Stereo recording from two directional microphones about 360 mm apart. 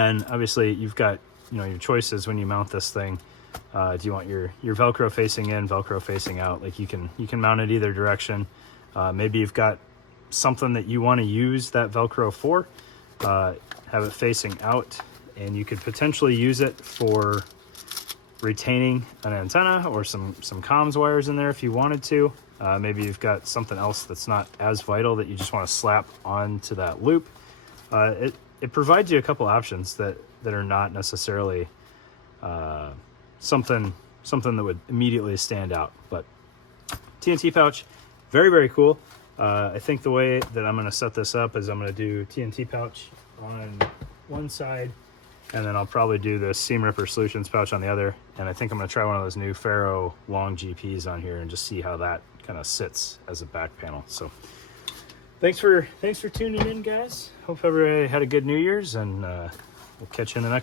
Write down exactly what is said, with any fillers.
And obviously you've got, you know, your choices when you mount this thing. Uh, do you want your, your Velcro facing in, Velcro facing out? Like you can, you can mount it either direction. Uh, maybe you've got something that you want to use that Velcro for, uh, have it facing out, and you could potentially use it for retaining an antenna or some, some comms wires in there if you wanted to. Uh, maybe you've got something else that's not as vital that you just want to slap onto that loop. Uh, it, it provides you a couple options that, that are not necessarily uh, something, something that would immediately stand out. But T N T pouch, very, very cool. Uh, I think the way that I'm going to set this up is I'm going to do T N T pouch on one side, and then I'll probably do the Seam Ripper Solutions pouch on the other. And I think I'm going to try one of those new Ferro long G Ps on here and just see how that kind of sits as a back panel. So thanks for thanks for tuning in, guys. Hope everybody had a good New Year's, and uh, we'll catch you in the next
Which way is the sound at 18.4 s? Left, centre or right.
Left.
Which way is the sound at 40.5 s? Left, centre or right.
Left.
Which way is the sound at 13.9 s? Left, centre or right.
Centre.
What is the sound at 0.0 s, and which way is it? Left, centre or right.
Speech, centre.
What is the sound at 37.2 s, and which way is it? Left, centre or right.
Speech, left.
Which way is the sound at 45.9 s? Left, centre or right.
Centre.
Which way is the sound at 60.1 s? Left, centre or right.
Centre.